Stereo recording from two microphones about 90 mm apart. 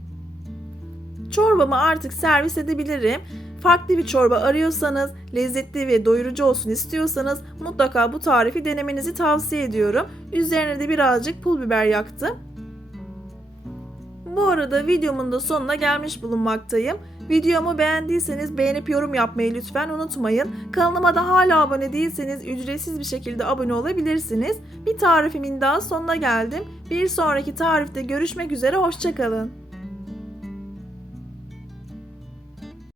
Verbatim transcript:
Çorbamı artık servis edebilirim. Farklı bir çorba arıyorsanız, lezzetli ve doyurucu olsun istiyorsanız mutlaka bu tarifi denemenizi tavsiye ediyorum. Üzerine de birazcık pul biber yaktım. Bu arada videomun da sonuna gelmiş bulunmaktayım. Videomu beğendiyseniz beğenip yorum yapmayı lütfen unutmayın. Kanalıma da hala abone değilseniz ücretsiz bir şekilde abone olabilirsiniz. Bir tarifimin daha sonuna geldim. Bir sonraki tarifte görüşmek üzere, hoşça kalın.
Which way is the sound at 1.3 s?
10° left (ahead or behind).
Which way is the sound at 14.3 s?
5° left (ahead or behind).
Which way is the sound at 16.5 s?
5° right (ahead or behind).